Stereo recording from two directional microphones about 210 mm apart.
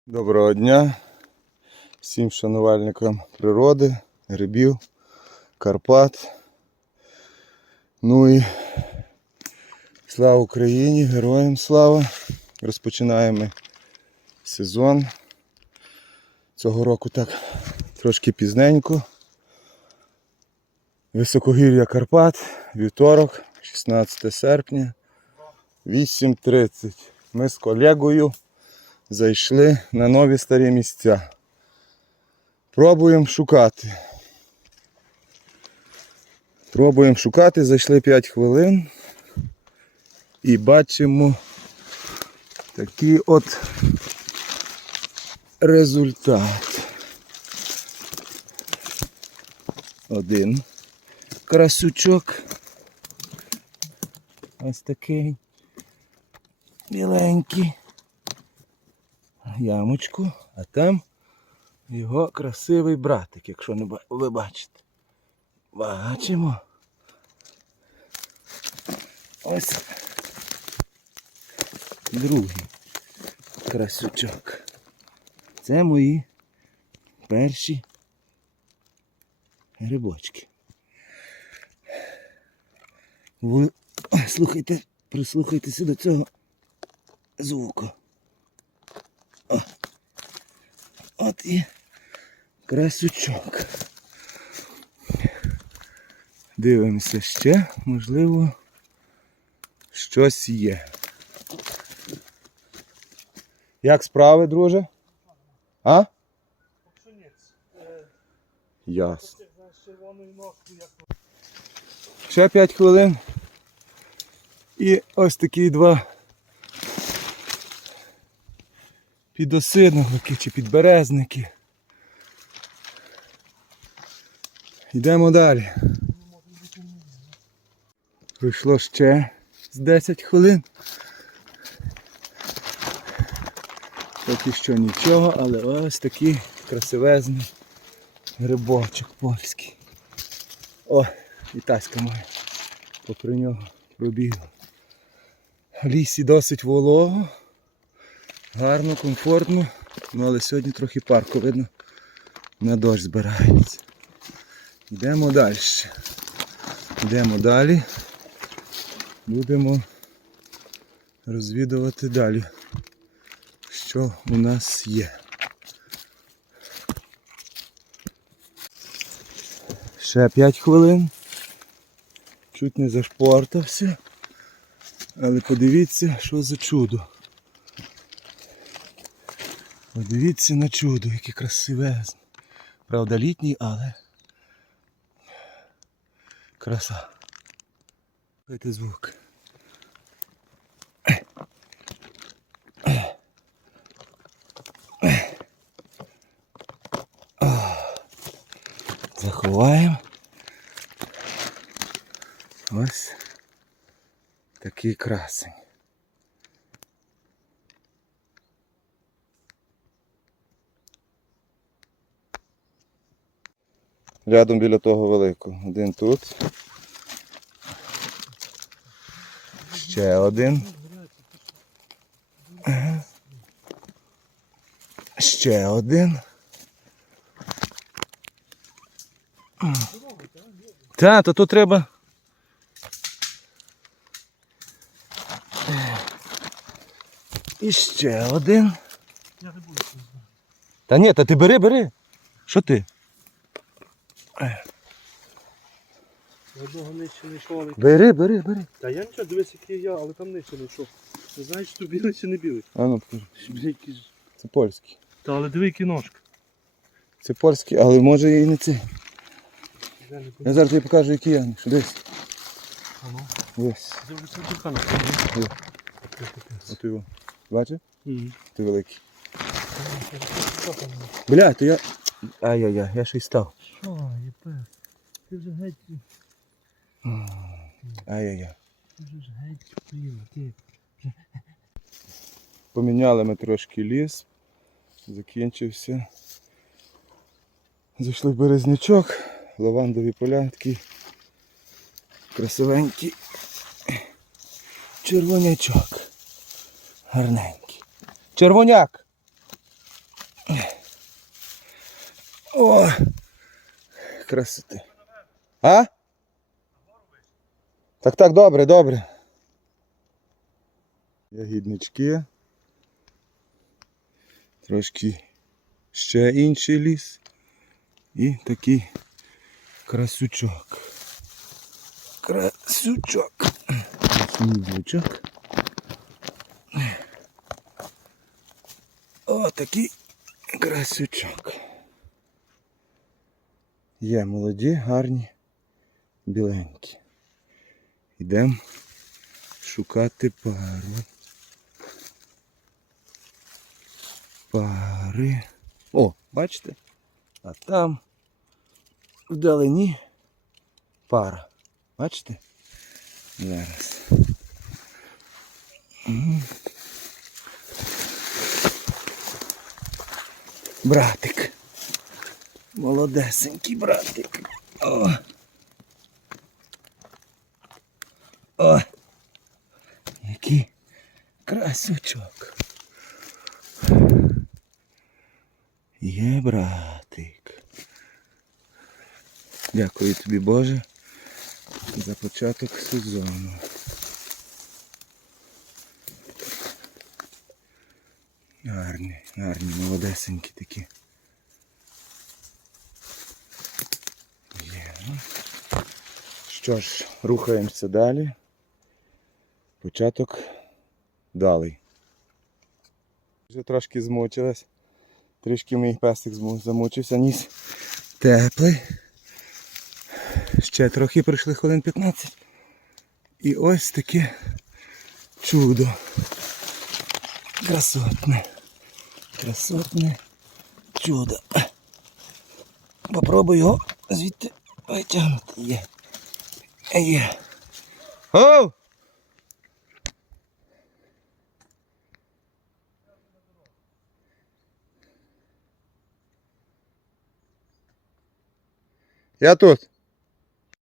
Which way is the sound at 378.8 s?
50° right (ahead or behind).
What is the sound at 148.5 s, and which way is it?
Speech, 50° right (ahead or behind).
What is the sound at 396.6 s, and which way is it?
Speech, 45° right (ahead or behind).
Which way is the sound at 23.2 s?
45° right (ahead or behind).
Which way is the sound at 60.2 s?
50° right (ahead or behind).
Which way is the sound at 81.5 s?
55° right (ahead or behind).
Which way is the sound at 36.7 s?
40° right (ahead or behind).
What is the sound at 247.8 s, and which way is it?
Speech, 15° right (ahead or behind).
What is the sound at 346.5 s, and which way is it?
Speech, 30° right (ahead or behind).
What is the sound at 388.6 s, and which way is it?
Speech, 50° right (ahead or behind).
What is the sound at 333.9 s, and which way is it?
Speech, 15° right (ahead or behind).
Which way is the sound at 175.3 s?
30° right (ahead or behind).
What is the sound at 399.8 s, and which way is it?
Speech, 25° right (ahead or behind).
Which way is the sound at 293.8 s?
45° right (ahead or behind).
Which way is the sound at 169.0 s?
35° left (ahead or behind).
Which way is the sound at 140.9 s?
45° right (ahead or behind).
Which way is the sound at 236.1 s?
20° left (ahead or behind).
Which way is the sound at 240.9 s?
25° right (ahead or behind).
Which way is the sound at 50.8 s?
50° left (ahead or behind).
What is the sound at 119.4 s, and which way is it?
Speech, 40° right (ahead or behind).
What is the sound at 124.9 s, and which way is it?
Speech, 45° right (ahead or behind).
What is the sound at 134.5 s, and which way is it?
Speech, 50° right (ahead or behind).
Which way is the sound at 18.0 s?
50° right (ahead or behind).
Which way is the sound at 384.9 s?
50° left (ahead or behind).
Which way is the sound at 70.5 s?
40° left (ahead or behind).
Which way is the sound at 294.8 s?
30° right (ahead or behind).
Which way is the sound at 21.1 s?
40° right (ahead or behind).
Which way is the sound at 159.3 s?
50° right (ahead or behind).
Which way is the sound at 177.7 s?
40° left (ahead or behind).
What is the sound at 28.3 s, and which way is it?
Speech, 40° right (ahead or behind).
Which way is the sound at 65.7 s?
30° right (ahead or behind).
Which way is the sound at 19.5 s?
35° right (ahead or behind).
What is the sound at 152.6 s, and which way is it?
Speech, 65° right (ahead or behind).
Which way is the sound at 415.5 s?
45° right (ahead or behind).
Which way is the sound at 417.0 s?
35° left (ahead or behind).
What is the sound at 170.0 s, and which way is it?
Speech, 20° right (ahead or behind).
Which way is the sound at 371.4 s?
50° right (ahead or behind).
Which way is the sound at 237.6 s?
15° right (ahead or behind).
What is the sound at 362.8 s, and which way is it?
Speech, 50° right (ahead or behind).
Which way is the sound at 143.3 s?
35° right (ahead or behind).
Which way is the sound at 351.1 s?
20° right (ahead or behind).